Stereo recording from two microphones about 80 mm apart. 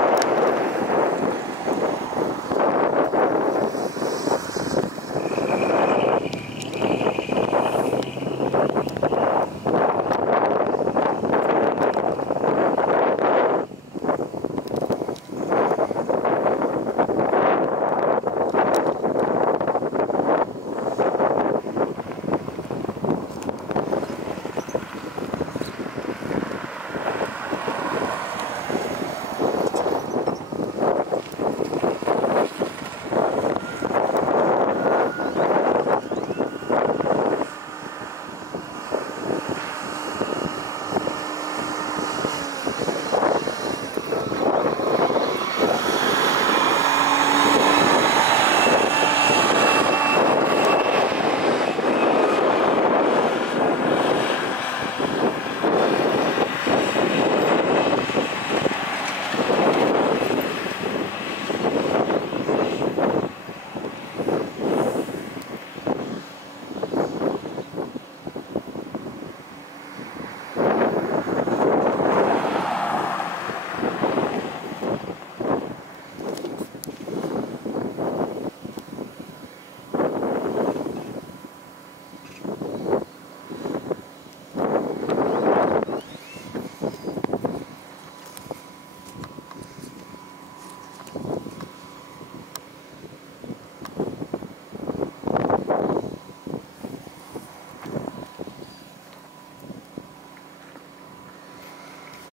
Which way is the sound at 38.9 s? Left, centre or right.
Right.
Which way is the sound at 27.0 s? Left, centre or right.
Centre.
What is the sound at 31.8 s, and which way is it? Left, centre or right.
Wind, right.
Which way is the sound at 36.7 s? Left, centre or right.
Right.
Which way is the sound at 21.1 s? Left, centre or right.
Right.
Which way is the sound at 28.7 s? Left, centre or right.
Right.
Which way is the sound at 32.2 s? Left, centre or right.
Right.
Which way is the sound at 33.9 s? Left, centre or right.
Right.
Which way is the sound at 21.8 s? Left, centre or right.
Right.